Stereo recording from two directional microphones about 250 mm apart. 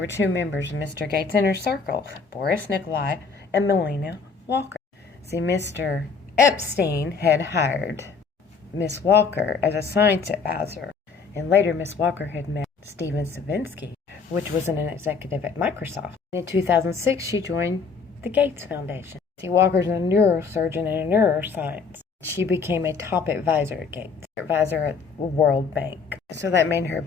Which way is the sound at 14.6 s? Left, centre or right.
Centre.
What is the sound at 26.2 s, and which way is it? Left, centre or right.
Speech, left.